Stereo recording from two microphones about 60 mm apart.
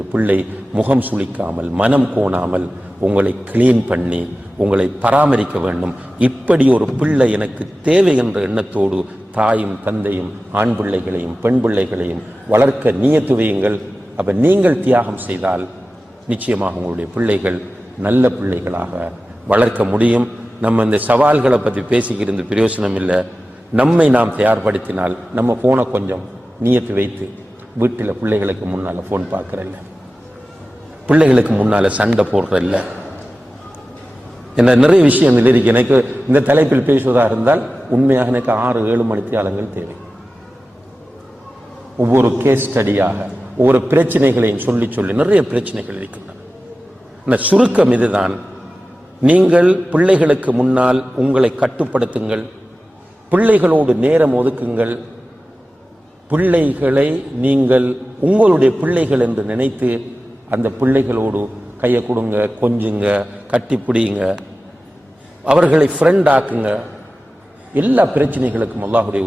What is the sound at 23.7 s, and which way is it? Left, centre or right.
A man's voice, centre.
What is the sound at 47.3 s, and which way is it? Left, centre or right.
A man's voice, right.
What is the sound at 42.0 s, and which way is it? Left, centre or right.
A man's voice, right.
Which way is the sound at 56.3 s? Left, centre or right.
Right.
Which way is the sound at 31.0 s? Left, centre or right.
Right.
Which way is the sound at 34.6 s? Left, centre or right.
Centre.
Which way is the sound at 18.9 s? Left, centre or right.
Right.